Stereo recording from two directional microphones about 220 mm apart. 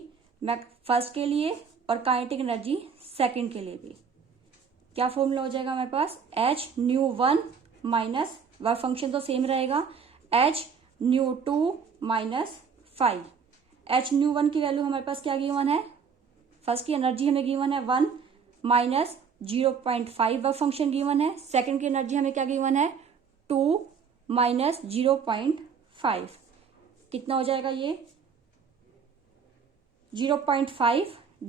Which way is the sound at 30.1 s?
20° right (ahead or behind).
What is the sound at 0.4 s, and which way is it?
Speech, 25° right (ahead or behind).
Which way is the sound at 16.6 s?
25° right (ahead or behind).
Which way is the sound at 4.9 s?
25° right (ahead or behind).